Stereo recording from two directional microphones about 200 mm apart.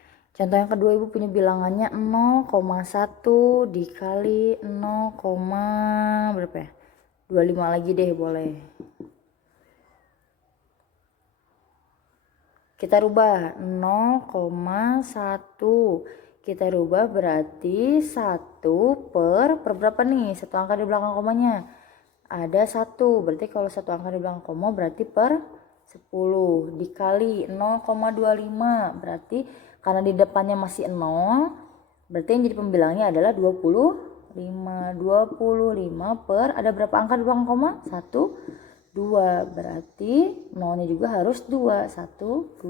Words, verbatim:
Contoh yang kedua, Ibu punya bilangannya nol koma satu dikali nol, berapa ya? dua puluh lima lagi deh boleh. Kita rubah nol koma satu. Kita rubah berarti satu per, per berapa nih? Satu angka di belakang komanya. Ada satu. Berarti kalau satu angka di belakang koma berarti per sepuluh. Dikali nol koma dua lima. Berarti karena di depannya masih nol. Berarti yang jadi pembilangnya adalah dua puluh lima. dua puluh lima per, ada berapa angka di belakang koma? satu, dua. Berarti nolnya juga harus dua. satu, dua.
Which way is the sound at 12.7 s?
45° left (ahead or behind).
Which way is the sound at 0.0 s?
50° left (ahead or behind).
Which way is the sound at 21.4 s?
40° left (ahead or behind).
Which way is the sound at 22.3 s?
45° left (ahead or behind).